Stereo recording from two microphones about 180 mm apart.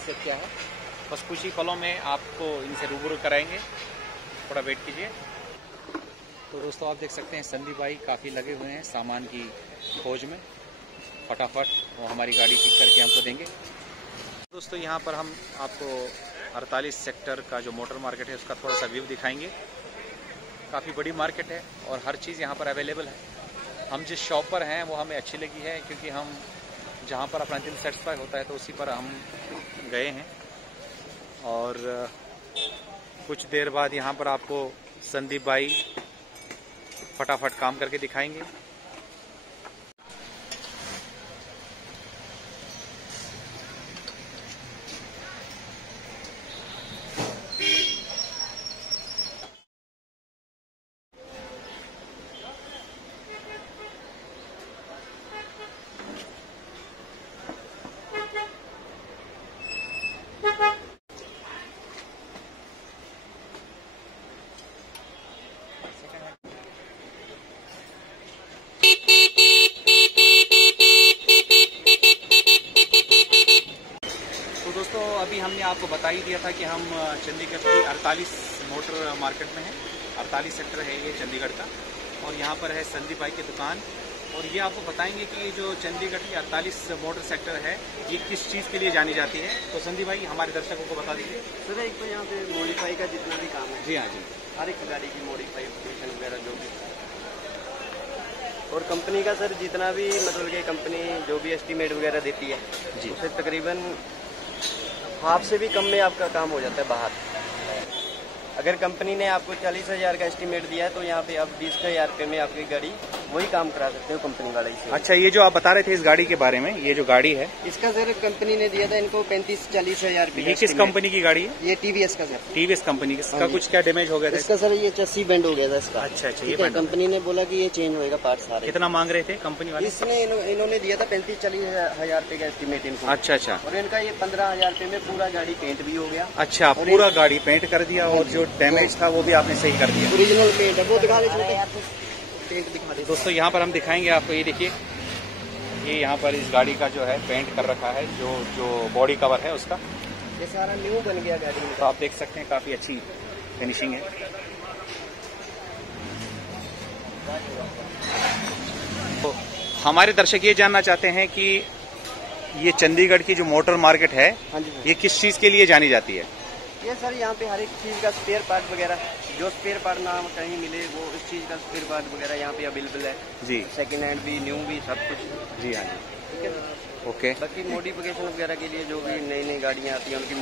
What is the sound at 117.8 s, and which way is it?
Speech, 60° right (ahead or behind).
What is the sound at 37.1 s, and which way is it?
Speech, 5° left (ahead or behind).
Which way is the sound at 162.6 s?
10° left (ahead or behind).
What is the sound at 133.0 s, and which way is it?
Speech, 10° right (ahead or behind).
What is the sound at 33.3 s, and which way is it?
Speech, 10° left (ahead or behind).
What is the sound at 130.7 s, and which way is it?
Speech, 55° right (ahead or behind).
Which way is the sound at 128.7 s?
5° right (ahead or behind).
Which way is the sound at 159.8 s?
Centre (ahead or behind).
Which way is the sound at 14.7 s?
Centre (ahead or behind).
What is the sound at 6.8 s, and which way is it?
Speech, 40° right (ahead or behind).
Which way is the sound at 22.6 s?
Centre (ahead or behind).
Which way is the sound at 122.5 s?
10° right (ahead or behind).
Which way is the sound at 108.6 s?
5° right (ahead or behind).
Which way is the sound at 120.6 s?
10° right (ahead or behind).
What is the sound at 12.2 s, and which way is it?
Speech, 55° right (ahead or behind).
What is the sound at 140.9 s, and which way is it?
Speech, 45° right (ahead or behind).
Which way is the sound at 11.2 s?
40° right (ahead or behind).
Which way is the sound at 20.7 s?
Centre (ahead or behind).